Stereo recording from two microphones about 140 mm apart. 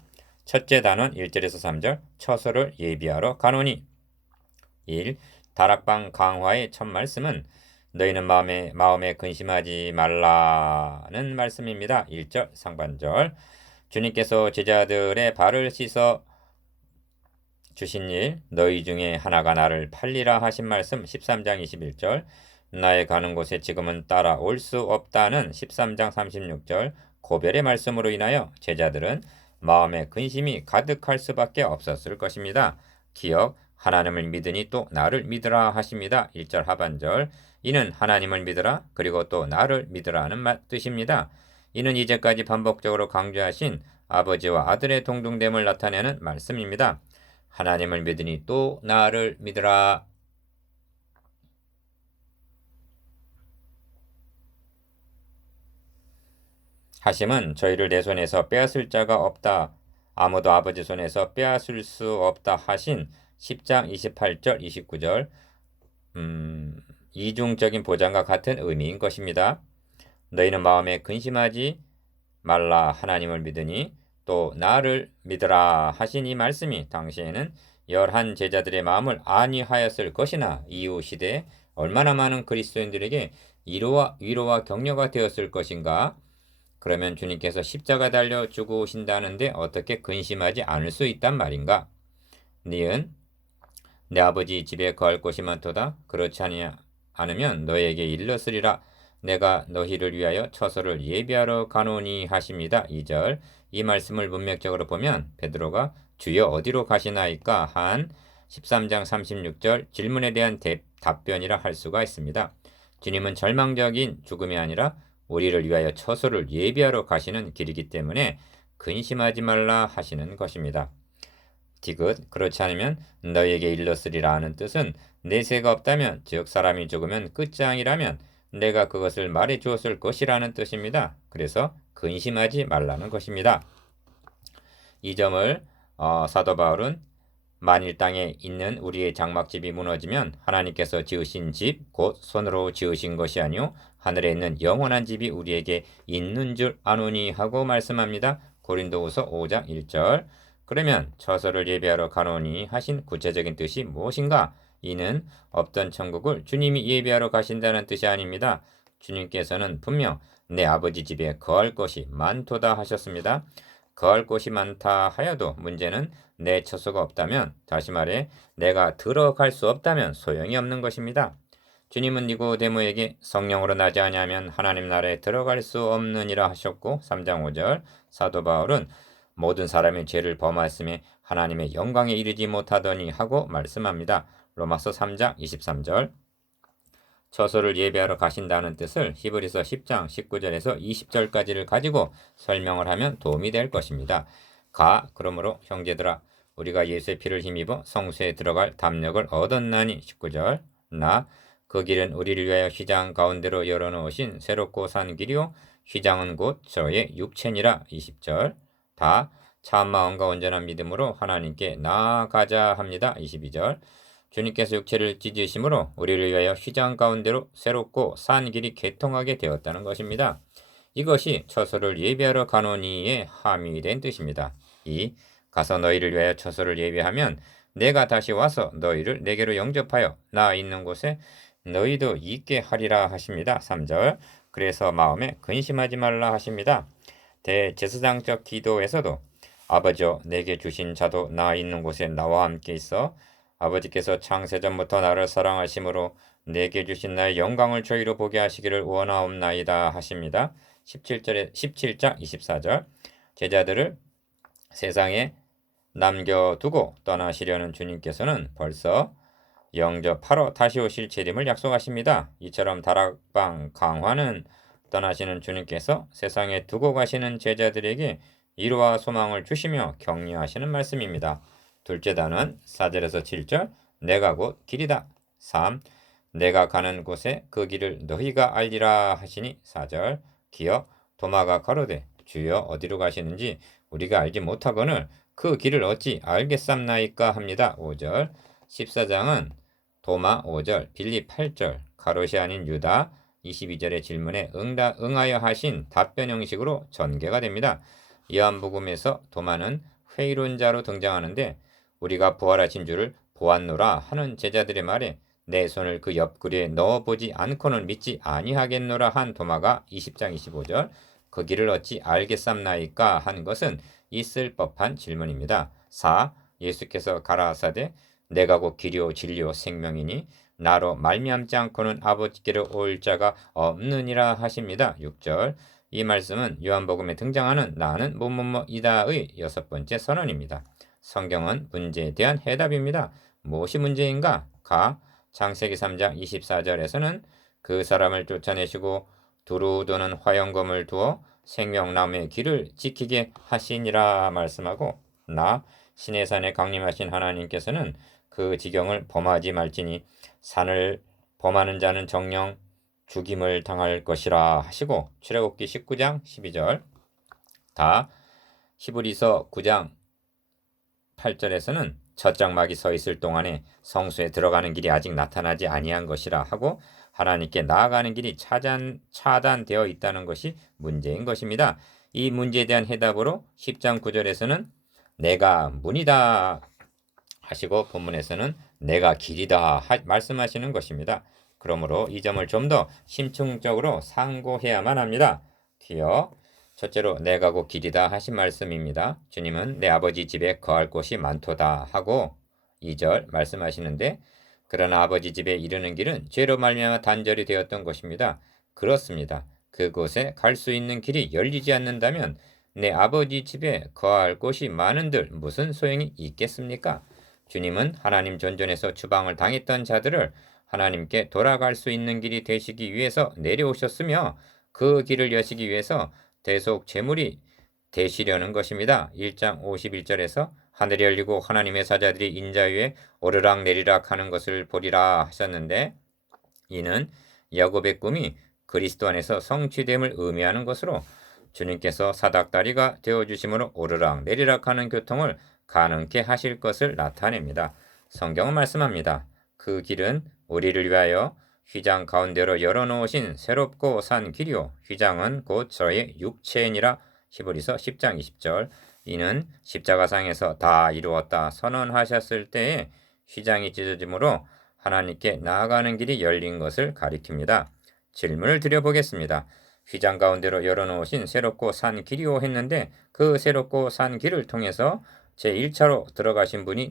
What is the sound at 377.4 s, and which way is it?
Speech, 55° left (ahead or behind).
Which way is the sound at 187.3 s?
35° left (ahead or behind).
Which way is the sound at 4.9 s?
45° left (ahead or behind).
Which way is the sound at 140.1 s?
45° left (ahead or behind).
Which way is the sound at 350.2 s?
50° left (ahead or behind).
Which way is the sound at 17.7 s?
50° left (ahead or behind).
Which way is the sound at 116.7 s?
45° left (ahead or behind).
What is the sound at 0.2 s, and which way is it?
Speech, 55° left (ahead or behind).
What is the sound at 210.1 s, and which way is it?
Speech, 50° left (ahead or behind).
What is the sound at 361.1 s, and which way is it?
Speech, 40° left (ahead or behind).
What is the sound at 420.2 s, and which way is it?
Speech, 45° left (ahead or behind).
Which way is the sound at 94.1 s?
45° left (ahead or behind).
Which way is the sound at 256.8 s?
45° left (ahead or behind).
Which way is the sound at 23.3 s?
50° left (ahead or behind).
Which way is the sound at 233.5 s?
55° left (ahead or behind).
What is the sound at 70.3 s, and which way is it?
Speech, 45° left (ahead or behind).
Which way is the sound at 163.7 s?
45° left (ahead or behind).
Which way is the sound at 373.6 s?
40° left (ahead or behind).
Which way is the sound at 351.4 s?
45° left (ahead or behind).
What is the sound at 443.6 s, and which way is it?
Speech, 40° left (ahead or behind).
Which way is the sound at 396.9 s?
45° left (ahead or behind).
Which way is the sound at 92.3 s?
45° left (ahead or behind).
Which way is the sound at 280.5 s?
55° left (ahead or behind).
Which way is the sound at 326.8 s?
40° left (ahead or behind).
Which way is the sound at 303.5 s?
45° left (ahead or behind).